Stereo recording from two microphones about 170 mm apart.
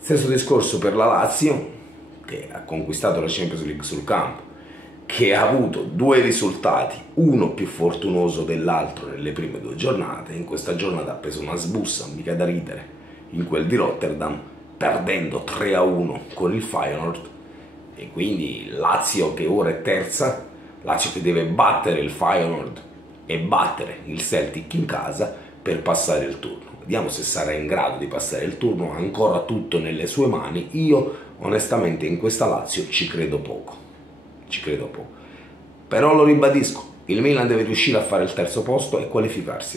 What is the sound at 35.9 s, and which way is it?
Speech, 5° left (ahead or behind).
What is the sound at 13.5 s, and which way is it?
Speech, 10° left (ahead or behind).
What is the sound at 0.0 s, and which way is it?
Speech, 10° left (ahead or behind).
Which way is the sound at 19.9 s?
10° left (ahead or behind).